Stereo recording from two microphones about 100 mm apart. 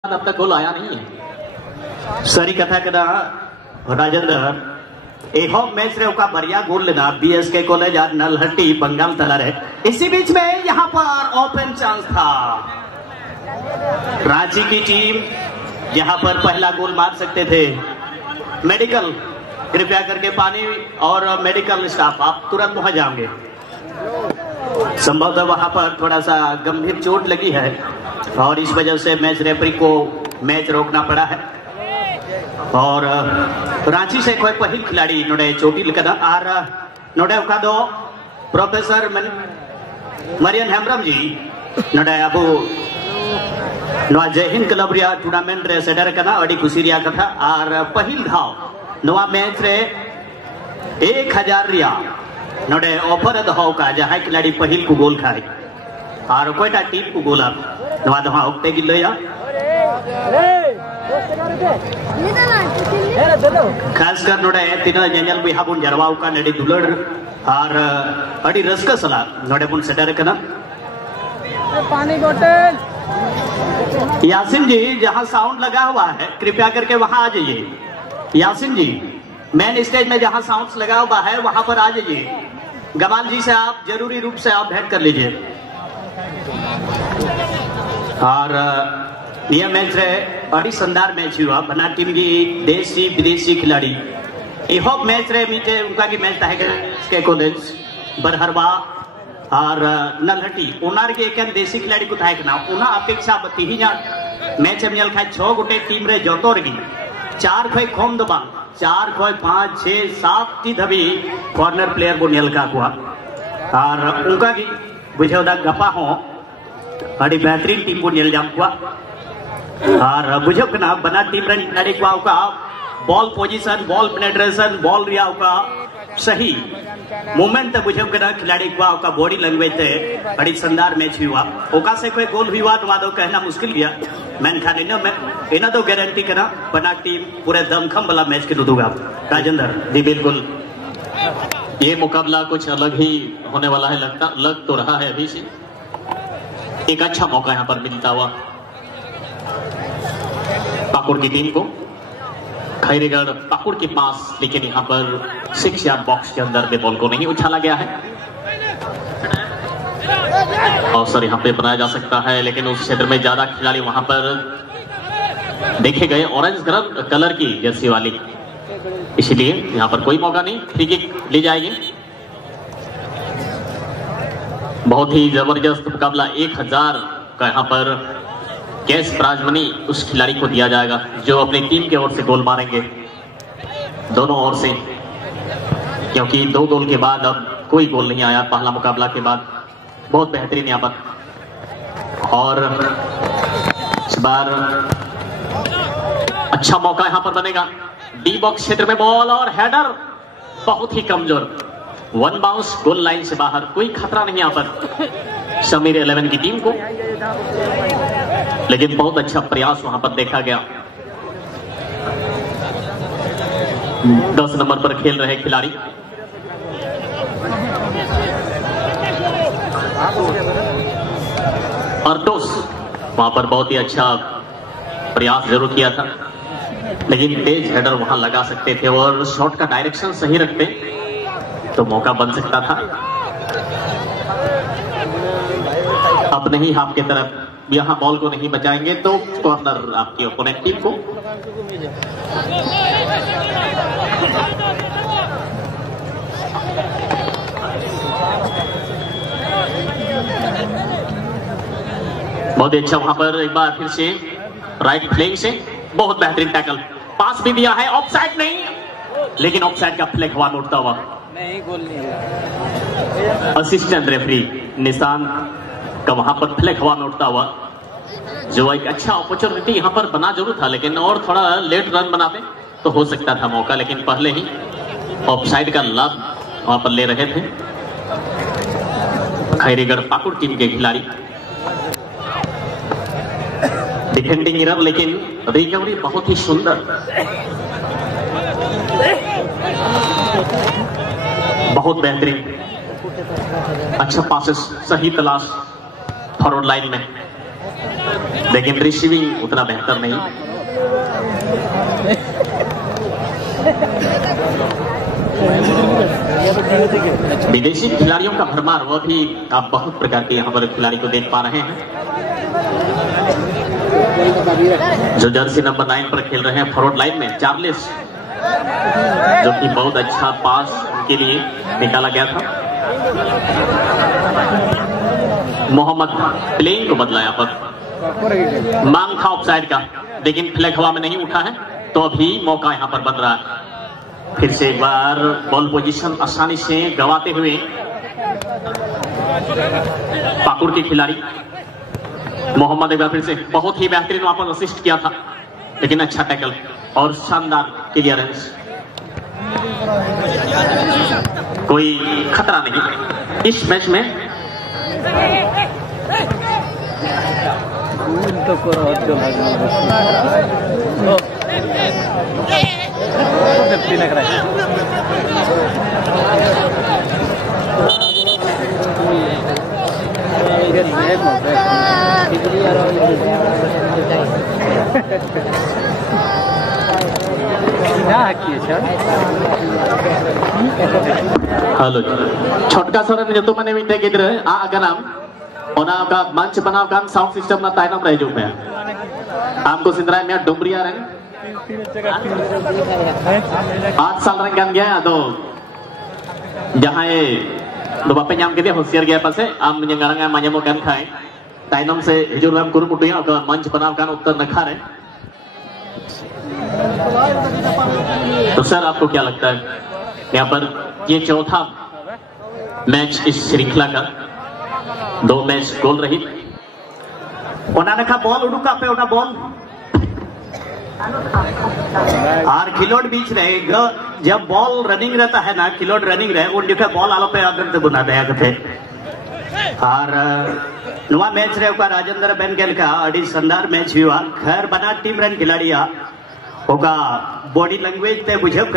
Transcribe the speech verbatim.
अब तक गोल आया नहीं है सारी कथा कदा राजेंद्र एहो मैच रे का बढ़िया गोल लेना बीएसके कॉलेज आज नलहट्टी बंगाल तला रहे। इसी बीच में यहाँ पर ओपन चांस था रांची की टीम यहाँ पर पहला गोल मार सकते थे। मेडिकल कृपया करके पानी और मेडिकल स्टाफ आप तुरंत पहुंच जाएंगे। संभवतः वहां पर थोड़ा सा गंभीर चोट लगी है और इस वजह से मैच रेफरी को मैच रोकना पड़ा है। और रांची से कोई पहिल खिलाड़ी नोडे चोटी लगा आर नोडे का दो प्रोफेसर मरियन हेम्ब्रम जी नोडे अबू नवा जय हिंद क्लब रिया टूर्नामेंट रे सेडर कना अड़ी खुशी रिया कथा आर पहिल धाव नवा मैच रे एक हजार रिया नोडे ऑफर दहो का जहां खिलाड़ी पहिल को गोल खाए और कोईटा टीम को गोल आप नवा दहा ओक्टे गिल लया खासकर नोडे तीन जेनल बिहाबुन जरवाव का नडी दुलड़ और अड़ी रस्का सला नोडे बुन सेडर कना पानी बोतल यासिन जी जहां साउंड लगा हुआ है कृपया करके वहां आ जाइए। यासिन जी मेन स्टेज में जहां साउंड लगा हुआ है वहां पर आ जाइए। गमाल जी से आप जरूरी रूप से आप भेंट कर लीजिए। और यह मैच है बड़ी शानदार मैच हुआ बना टीम की देशी विदेशी खिलाड़ी यह मैच रे मीटे उनका की मैच है कॉलेज बरहरवा और नलहटी उनार के एक देशी खिलाड़ी को थाय ना उना अपेक्षा बती मैच एम खाए छह गोटे टीम रे जोतो रही चार खय कम दो बांग चार खय पांच छह सात टी धबी कॉर्नर प्लेयर को नेल का हुआ और उनका की बुझेदा गपा हो अड़ी बेहतरीन टीम को नेल जाम हुआ और बुझो कना बना टीम रे खिलाड़ी को का ball position ball penetration ball रिया का सही मोमेंट बुझे खिलाड़ी का बॉडी लैंग्वेज थे बड़ी शानदार मैच हुआ ओका से कोई गोल हुआ तो वादो कहना मुश्किल गया मैं खान इन इन तो गारंटी करा बना टीम पूरे दमखम वाला मैच के दूंगा राजेंद्र जी बिल्कुल ये मुकाबला कुछ अलग ही होने वाला है लगता लग तो रहा है अभी से एक अच्छा मौका यहाँ पर मिलता हुआ पाकुड़ की टीम को खैरीगढ़ पाकुड़ के पास लेकिन यहाँ पर सिक्स यार्ड बॉक्स के अंदर में बॉल को नहीं उछाला गया है। अवसर यहाँ पे बनाया जा सकता है लेकिन उस क्षेत्र में ज्यादा खिलाड़ी वहां पर देखे गए ऑरेंज कलर की जर्सी वाली इसलिए यहाँ पर कोई मौका नहीं। फ्री किक ली जाएगी। बहुत ही जबरदस्त मुकाबला एक हजार का यहाँ पर कैश प्राइज मनी उस खिलाड़ी को दिया जाएगा जो अपनी टीम की ओर से गोल मारेंगे दोनों ओर से क्योंकि दो गोल के बाद अब कोई गोल नहीं आया पहला मुकाबला के बाद। बहुत बेहतरीन यहाँ पर और इस बार अच्छा मौका यहाँ पर बनेगा डी बॉक्स क्षेत्र में बॉल और हेडर बहुत ही कमजोर वन बाउंस गोल लाइन से बाहर कोई खतरा नहीं यहाँ पर समीर इलेवन की टीम को लेकिन बहुत अच्छा प्रयास वहां पर देखा गया। दस नंबर पर खेल रहे खिलाड़ी अर्टोस वहां पर बहुत ही अच्छा प्रयास जरूर किया था, लेकिन तेज हेडर वहां लगा सकते थे और शॉट का डायरेक्शन सही रखते तो मौका बन सकता था। अपने ही हाफ की तरफ यहां बॉल को नहीं बचाएंगे तो कॉर्नर आपकी ओपोनेंट टीम को। बहुत अच्छा वहां पर एक बार फिर से राइट फ्लैंक से बहुत बेहतरीन टैकल, पास भी दिया है, ऑफसाइड नहीं, लेकिन ऑफसाइड का फ्लैग हवा में उठता हुआ नहीं, गोल नहीं। असिस्टेंट रेफरी निशान का वहां पर फ्लैग हवा में उठता हुआ, जो एक अच्छा अपॉर्चुनिटी यहां पर बना जरूर था, लेकिन और थोड़ा लेट रन बनाते तो हो सकता था मौका, लेकिन पहले ही ऑफसाइड का लाभ वहां पर ले रहे थे खैरीगढ़ पाकुड़ टीम के खिलाड़ी। डिफेंडिंग एरर, लेकिन रिकवरी बहुत ही सुंदर, बहुत बेहतरीन, अच्छा पासेस, सही तलाश फॉरवर्ड लाइन में, लेकिन रिसीविंग उतना बेहतर नहीं। विदेशी खिलाड़ियों का भरमार, वह भी आप बहुत प्रकार के यहाँ पर खिलाड़ी को देख पा रहे हैं जो जर्सी नंबर नाइन पर खेल रहे हैं फॉरवर्ड लाइन में। चार्लिस, जो कि बहुत अच्छा पास उनके लिए निकाला गया था। मोहम्मद प्लेइंग को बदला यहाँ पर, मांग था ऑफसाइड का, लेकिन फ्लैग हवा में नहीं उठा है, तो अभी मौका यहाँ पर बन रहा है। फिर से एक बार बॉल पोजीशन आसानी से गंवाते हुए पाकुड़ के खिलाड़ी। मोहम्मद एक बार फिर से बहुत ही बेहतरीन वापस असिस्ट किया था, लेकिन अच्छा टैकल और शानदार क्लियरेंस, कोई खतरा नहीं इस मैच में। हेलो छोटका सर ने जो मैंने मिलते गिद्र आ अगनाम ओना का मंच बनाव कान साउंड सिस्टम ना तायनम रह जो में हमको सिंदराय में डुमरिया रन आठ साल रन गान गया तो जहां ये दो बापे नाम के दिया होशियार गया पासे आम निंगारंगा मान्यमो कान खाए तायनम से हिजुर हम कुरु मुटुया का मंच बनाव कान उत्तर नखा रहे। तो सर आपको क्या लगता है यहाँ पर ये चौथा मैच इस श्रृंखला का, दो मैच गोल रही, बॉल उड़ूका पे उना बॉल और खिलोड़ बीच रहे, जब बॉल रनिंग रहता है ना, खिलोड़ रनिंग रहे उन जगह बॉल आलो पे अगर से बुना दे थे और नवा मैच रहे का राजेंद्र बेन के का अड़ी शानदार मैच हुआ। खैर बना टीम रन खिलाड़ी होगा बॉडी लैंग्वेज ते बुझे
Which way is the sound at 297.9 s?
45° left (ahead or behind).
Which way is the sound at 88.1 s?
40° right (ahead or behind).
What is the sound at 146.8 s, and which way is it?
A man's voice, 40° left (ahead or behind).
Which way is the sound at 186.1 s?
40° right (ahead or behind).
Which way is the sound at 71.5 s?
35° right (ahead or behind).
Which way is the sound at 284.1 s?
35° right (ahead or behind).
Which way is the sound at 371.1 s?
50° left (ahead or behind).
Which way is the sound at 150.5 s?
45° left (ahead or behind).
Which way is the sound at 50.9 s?
35° right (ahead or behind).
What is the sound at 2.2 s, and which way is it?
A man's voice, 35° right (ahead or behind).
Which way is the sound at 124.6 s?
20° left (ahead or behind).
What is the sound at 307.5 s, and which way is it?
A man's voice, 40° right (ahead or behind).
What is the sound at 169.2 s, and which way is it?
A man's voice, 5° left (ahead or behind).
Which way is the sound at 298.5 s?
30° right (ahead or behind).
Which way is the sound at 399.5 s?
10° right (ahead or behind).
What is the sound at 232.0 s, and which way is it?
A man's voice, 20° right (ahead or behind).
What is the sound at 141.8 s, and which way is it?
A man's voice, 40° left (ahead or behind).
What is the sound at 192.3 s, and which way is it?
A man's voice, 40° right (ahead or behind).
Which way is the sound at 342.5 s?
15° right (ahead or behind).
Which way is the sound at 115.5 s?
15° right (ahead or behind).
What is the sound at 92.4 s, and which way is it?
A man's voice, 35° right (ahead or behind).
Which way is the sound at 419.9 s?
20° right (ahead or behind).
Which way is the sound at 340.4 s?
15° right (ahead or behind).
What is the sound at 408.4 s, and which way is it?
A man's voice, 20° right (ahead or behind).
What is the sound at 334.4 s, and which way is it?
A man's voice, 20° right (ahead or behind).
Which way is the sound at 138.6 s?
30° left (ahead or behind).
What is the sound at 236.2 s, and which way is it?
A man's voice, 35° right (ahead or behind).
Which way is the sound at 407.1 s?
40° right (ahead or behind).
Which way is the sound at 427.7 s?
35° right (ahead or behind).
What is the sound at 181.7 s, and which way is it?
A man's voice, 15° right (ahead or behind).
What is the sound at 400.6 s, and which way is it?
A man's voice, 35° right (ahead or behind).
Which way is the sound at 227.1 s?
35° right (ahead or behind).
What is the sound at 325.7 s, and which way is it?
A man's voice, 15° right (ahead or behind).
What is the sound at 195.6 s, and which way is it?
Run, 50° left (ahead or behind).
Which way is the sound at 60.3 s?
40° right (ahead or behind).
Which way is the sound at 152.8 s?
45° left (ahead or behind).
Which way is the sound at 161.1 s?
Centre (ahead or behind).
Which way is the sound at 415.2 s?
15° right (ahead or behind).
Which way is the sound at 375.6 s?
40° right (ahead or behind).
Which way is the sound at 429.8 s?
40° right (ahead or behind).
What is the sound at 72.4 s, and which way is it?
Speech, 15° right (ahead or behind).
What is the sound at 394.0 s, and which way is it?
A man's voice, 20° left (ahead or behind).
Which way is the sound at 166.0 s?
5° left (ahead or behind).